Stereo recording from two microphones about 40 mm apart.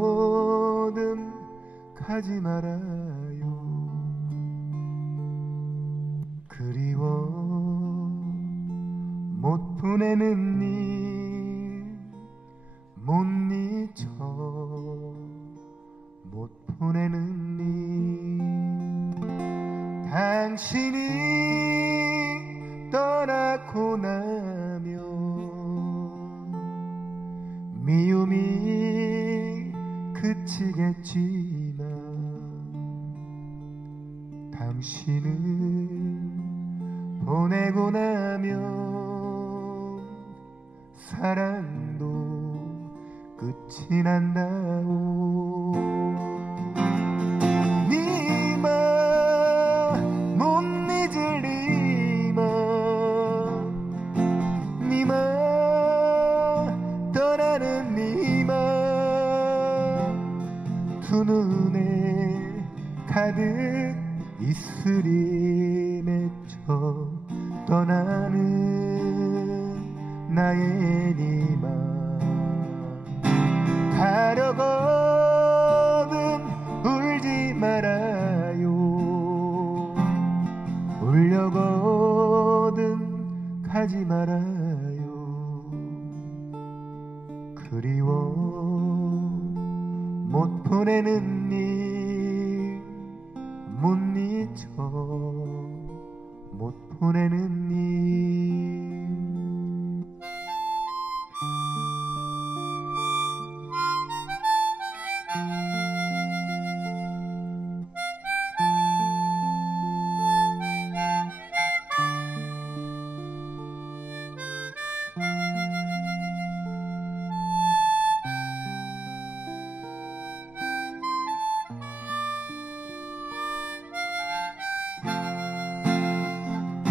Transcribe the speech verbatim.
어둠 가지 말아요. 그리워 못 보내는 일 못 잊혀 못 보내는 일 당신이 떠나고 나면 미움이 그치겠지만 당신을 보내고 나면 사랑도 끝이 난다오. 니마 못 잊을 니마 니마 떠나는 니마 두 눈에 가득 이슬이 맺혀 떠나는 나의 니마 가려거든 울지 말아요. 울려거든 가지 말아요. 그리워 못 보내는 일 못 잊혀 못 보내는 일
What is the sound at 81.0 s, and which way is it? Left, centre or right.
Music, right.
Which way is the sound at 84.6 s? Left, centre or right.
Right.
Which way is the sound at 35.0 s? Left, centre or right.
Right.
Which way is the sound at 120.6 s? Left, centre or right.
Right.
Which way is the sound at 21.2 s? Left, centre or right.
Right.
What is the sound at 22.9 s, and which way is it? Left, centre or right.
Music, right.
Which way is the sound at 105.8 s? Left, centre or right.
Right.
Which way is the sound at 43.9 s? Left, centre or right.
Right.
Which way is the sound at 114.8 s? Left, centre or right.
Right.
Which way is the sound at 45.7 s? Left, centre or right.
Right.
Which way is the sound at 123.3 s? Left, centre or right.
Right.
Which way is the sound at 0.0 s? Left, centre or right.
Right.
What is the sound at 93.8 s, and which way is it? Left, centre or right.
Music, right.